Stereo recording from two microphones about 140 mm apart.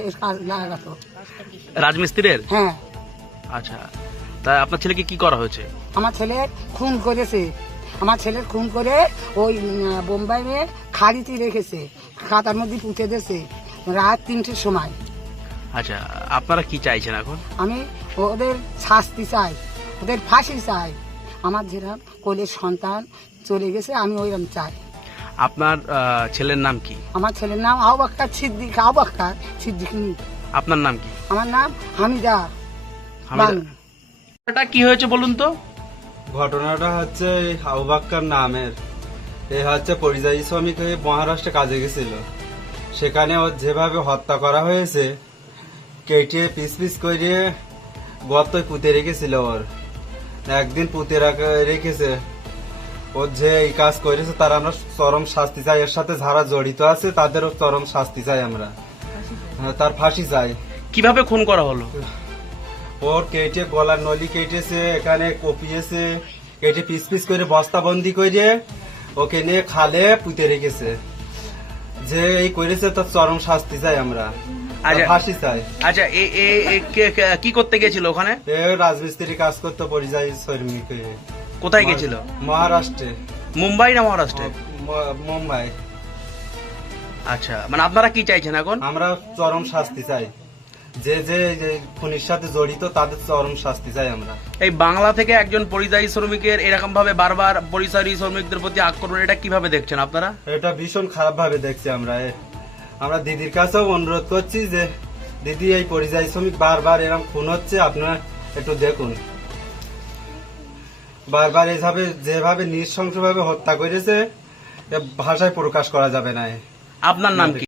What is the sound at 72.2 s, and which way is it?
A man's voice, 15° right (ahead or behind).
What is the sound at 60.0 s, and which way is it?
A man's voice, 25° right (ahead or behind).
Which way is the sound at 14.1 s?
15° right (ahead or behind).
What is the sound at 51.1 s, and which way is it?
A man's voice, 25° right (ahead or behind).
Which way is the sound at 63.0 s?
35° right (ahead or behind).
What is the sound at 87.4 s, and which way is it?
A man's voice, 15° right (ahead or behind).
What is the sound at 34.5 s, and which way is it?
A man's voice, 5° right (ahead or behind).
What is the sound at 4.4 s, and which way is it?
Speech, 5° right (ahead or behind).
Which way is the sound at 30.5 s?
10° right (ahead or behind).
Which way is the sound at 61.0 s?
10° right (ahead or behind).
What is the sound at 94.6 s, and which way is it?
A man's voice, 15° right (ahead or behind).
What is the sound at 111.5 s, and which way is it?
A man's voice, 25° right (ahead or behind).